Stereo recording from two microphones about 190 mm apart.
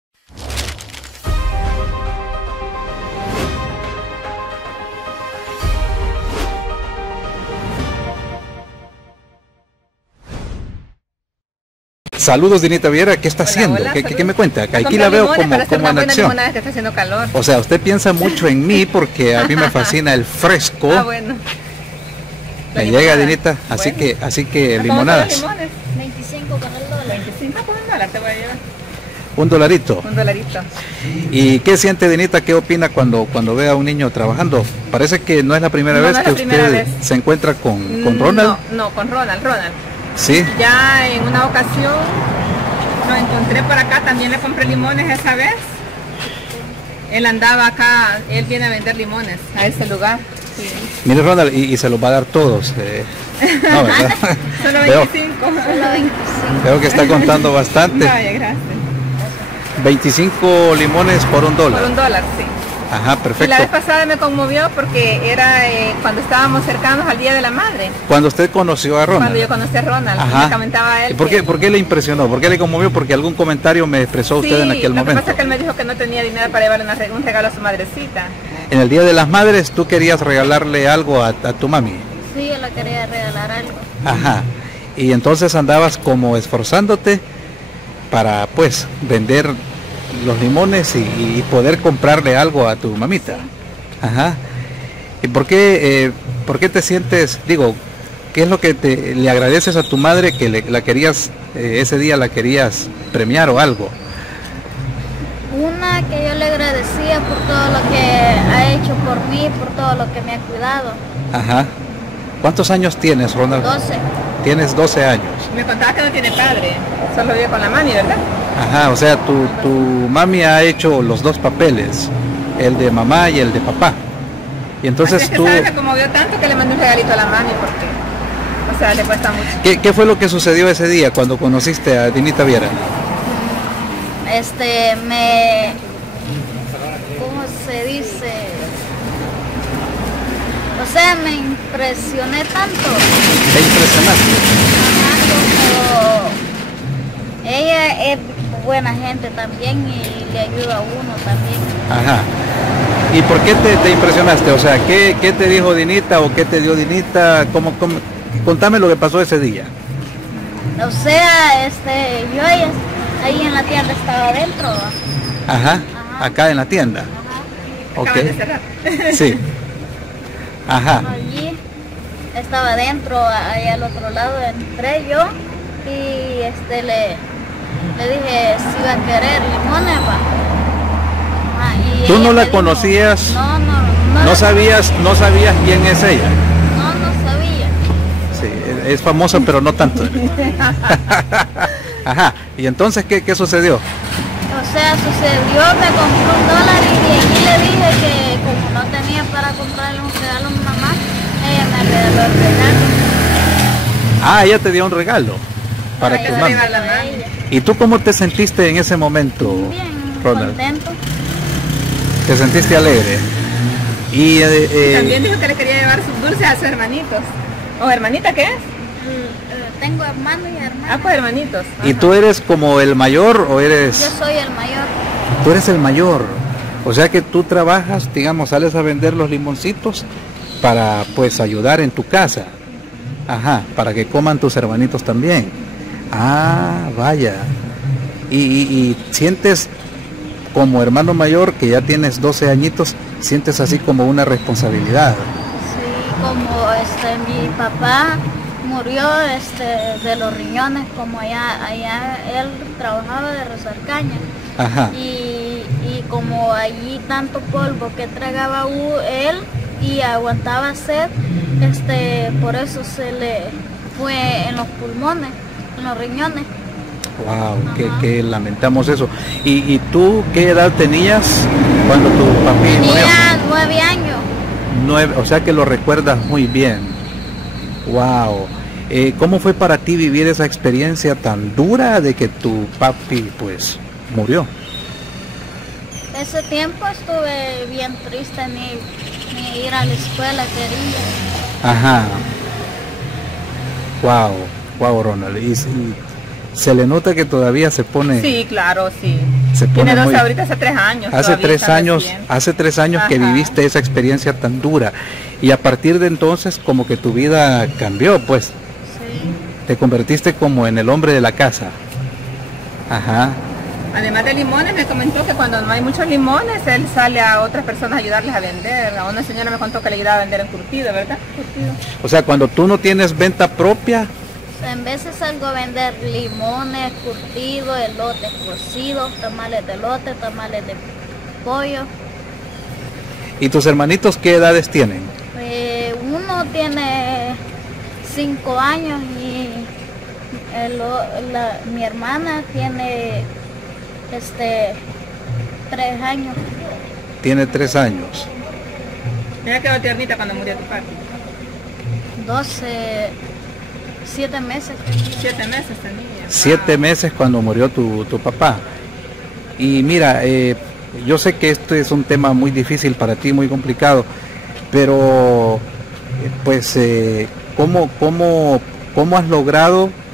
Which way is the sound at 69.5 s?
15° right (ahead or behind).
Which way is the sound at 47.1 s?
60° right (ahead or behind).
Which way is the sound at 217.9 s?
5° right (ahead or behind).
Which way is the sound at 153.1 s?
5° right (ahead or behind).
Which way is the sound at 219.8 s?
55° left (ahead or behind).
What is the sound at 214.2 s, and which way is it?
Speech, 10° right (ahead or behind).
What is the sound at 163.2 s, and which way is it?
A woman's voice, 5° right (ahead or behind).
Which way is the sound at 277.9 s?
15° right (ahead or behind).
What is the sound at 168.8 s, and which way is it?
Speech, 60° right (ahead or behind).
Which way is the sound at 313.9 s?
65° right (ahead or behind).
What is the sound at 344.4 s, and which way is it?
A woman's voice, centre (ahead or behind).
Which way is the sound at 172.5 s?
Centre (ahead or behind).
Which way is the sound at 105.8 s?
5° left (ahead or behind).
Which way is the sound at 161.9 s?
Centre (ahead or behind).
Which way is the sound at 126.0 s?
45° right (ahead or behind).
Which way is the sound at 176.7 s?
Centre (ahead or behind).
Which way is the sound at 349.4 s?
55° right (ahead or behind).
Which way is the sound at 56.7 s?
Centre (ahead or behind).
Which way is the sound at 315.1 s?
25° right (ahead or behind).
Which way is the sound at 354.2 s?
Centre (ahead or behind).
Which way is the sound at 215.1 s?
65° right (ahead or behind).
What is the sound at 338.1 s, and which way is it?
A woman's voice, centre (ahead or behind).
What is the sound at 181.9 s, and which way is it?
A woman's voice, centre (ahead or behind).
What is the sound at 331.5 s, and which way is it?
A woman's voice, centre (ahead or behind).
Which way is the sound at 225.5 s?
15° right (ahead or behind).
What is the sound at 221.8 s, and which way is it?
Speech, centre (ahead or behind).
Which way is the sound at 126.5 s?
20° right (ahead or behind).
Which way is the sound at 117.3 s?
5° right (ahead or behind).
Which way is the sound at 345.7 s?
5° left (ahead or behind).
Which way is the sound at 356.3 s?
5° right (ahead or behind).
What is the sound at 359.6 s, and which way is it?
Speech, 10° right (ahead or behind).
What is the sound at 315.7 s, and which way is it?
A man's voice, 10° right (ahead or behind).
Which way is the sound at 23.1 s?
Centre (ahead or behind).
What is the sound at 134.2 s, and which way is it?
Speech, centre (ahead or behind).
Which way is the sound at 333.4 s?
Centre (ahead or behind).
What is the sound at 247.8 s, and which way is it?
A woman's voice, 5° left (ahead or behind).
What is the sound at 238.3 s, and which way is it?
A man's voice, 15° right (ahead or behind).